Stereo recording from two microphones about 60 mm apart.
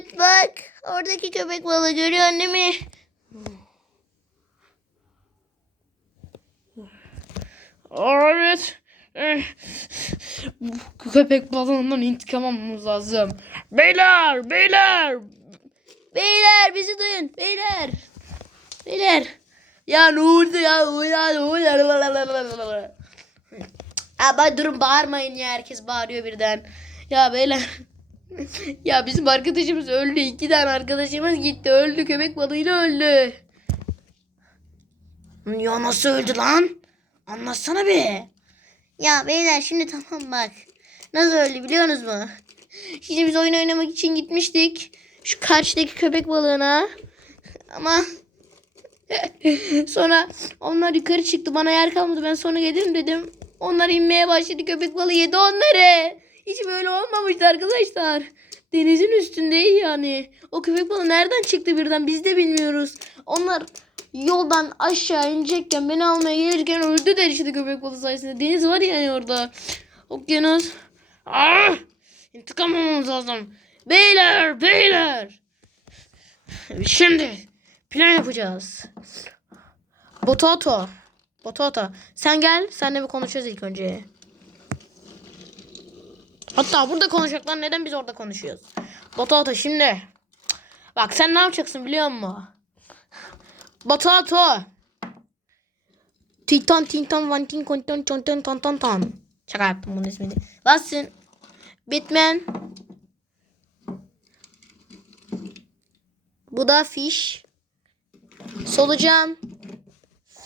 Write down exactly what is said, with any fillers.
Bak oradaki köpek balığı görüyorsun değil mi? Evet. Bu köpek balığından intikam almamız lazım. Beyler, beyler. Beyler bizi duyun. Beyler. Beyler. Ya ne oldu ya? Ya ne oldu? Ama durun bağırmayın ya. Herkes bağırıyor birden. Ya beyler. Ya bizim arkadaşımız öldü. İki tane arkadaşımız gitti. Öldü. Köpek balığıyla öldü. Ya nasıl öldü lan? Anlatsana be. Ya beyler şimdi tamam bak. Nasıl öldü biliyorsunuz mu? Şimdi biz oyun oynamak için gitmiştik. Şu karşıdaki köpek balığına. Ama sonra onlar yukarı çıktı. Bana yer kalmadı. Ben sonra gelirim dedim. Onlar inmeye başladı. Köpek balığı yedi onları. Hiç böyle olmamıştı arkadaşlar. Denizin üstündeyiz yani. O köpek balığı nereden çıktı birden biz de bilmiyoruz. Onlar yoldan aşağı inecekken beni almaya gelirken öldü de işte köpek balığı sayesinde. Deniz var yani orada. Okyanus. Ah! İntikam almamız lazım. Beyler, beyler. Şimdi plan yapacağız. Bototo. Bototo. Sen gel. Seninle bir konuşacağız ilk önce. Hatta burada konuşacaklar. Neden biz orada konuşuyoruz? Bototo şimdi. Bak sen ne yapacaksın biliyor musun? Bototo. Titan titan vantin konton konton ton ton ton. Şaka yaptım bunun ismini. Bassın. Batman. Bu da fish. Solucan.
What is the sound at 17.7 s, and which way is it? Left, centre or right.
Speech, right.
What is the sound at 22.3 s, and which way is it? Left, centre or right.
A woman's voice, centre.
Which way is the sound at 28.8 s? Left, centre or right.
Centre.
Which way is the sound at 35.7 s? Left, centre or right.
Right.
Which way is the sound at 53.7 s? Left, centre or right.
Right.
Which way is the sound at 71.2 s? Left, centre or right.
Right.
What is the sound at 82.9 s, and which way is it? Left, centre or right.
Speech, right.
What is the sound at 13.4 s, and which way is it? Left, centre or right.
Speech, right.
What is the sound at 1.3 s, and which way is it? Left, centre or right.
Speech, centre.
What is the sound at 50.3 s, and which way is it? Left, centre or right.
A woman's voice, right.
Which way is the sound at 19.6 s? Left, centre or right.
Right.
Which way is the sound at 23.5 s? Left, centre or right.
Right.